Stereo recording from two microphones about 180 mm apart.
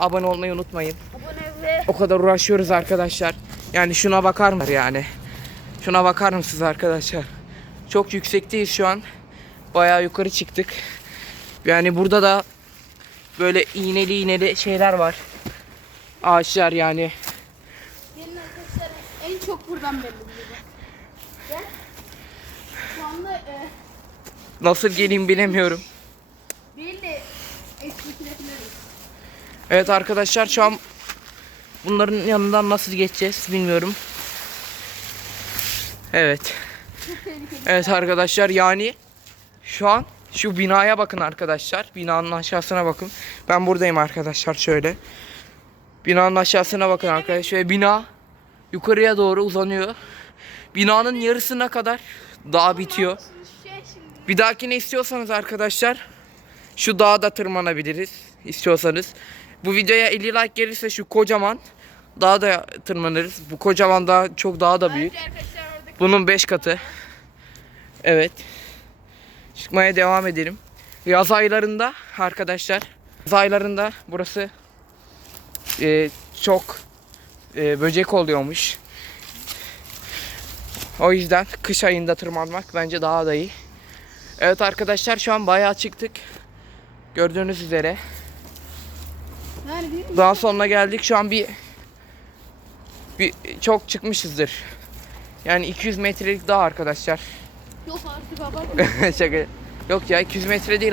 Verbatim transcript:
abone olmayı unutmayın. Abone ve... O kadar uğraşıyoruz arkadaşlar. Yani şuna bakar mısınız yani? Şuna bakar mısınız arkadaşlar? Çok yüksekteyiz şu an. Bayağı yukarı çıktık. Yani burada da böyle iğneli iğneli şeyler var. Ağaçlar yani. Gelin arkadaşlar, en çok buradan belli. Gel. Şu anda e... nasıl geleyim bilemiyorum. Değil de evet arkadaşlar, şu an bunların yanından nasıl geçeceğiz bilmiyorum. Evet. Evet arkadaşlar, yani şu an şu binaya bakın arkadaşlar. Binanın aşağısına bakın. Ben buradayım arkadaşlar, şöyle. Binanın aşağısına bakın arkadaşlar. Şöyle bina yukarıya doğru uzanıyor. Binanın yarısına kadar dağ bitiyor. Bir dahakine istiyorsanız arkadaşlar şu dağa da tırmanabiliriz istiyorsanız. Bu videoya elli like gelirse şu kocaman dağa da tırmanırız. Bu kocaman dağ çok daha da büyük. Bunun beş katı. Evet. Çıkmaya devam edelim. Yaz aylarında arkadaşlar. Yaz aylarında burası e, çok e, böcek oluyormuş. O yüzden kış ayında tırmanmak bence daha da iyi. Evet arkadaşlar, şu an bayağı çıktık. Gördüğünüz üzere. Daha sonuna geldik. Şu an bir, bir çok çıkmışızdır. Yani iki yüz metrelik daha arkadaşlar. Yok artık baba. Şaka. Yok ya, iki yüz metre değil.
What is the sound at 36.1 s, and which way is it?
Speech, 20° left (ahead or behind).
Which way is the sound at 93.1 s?
15° left (ahead or behind).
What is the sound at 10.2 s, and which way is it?
Speech, 40° left (ahead or behind).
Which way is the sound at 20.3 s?
Centre (ahead or behind).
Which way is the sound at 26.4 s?
75° left (ahead or behind).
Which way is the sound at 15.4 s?
25° right (ahead or behind).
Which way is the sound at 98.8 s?
15° left (ahead or behind).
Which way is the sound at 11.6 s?
Centre (ahead or behind).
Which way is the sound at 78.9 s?
20° left (ahead or behind).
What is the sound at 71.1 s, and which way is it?
Speech, 30° left (ahead or behind).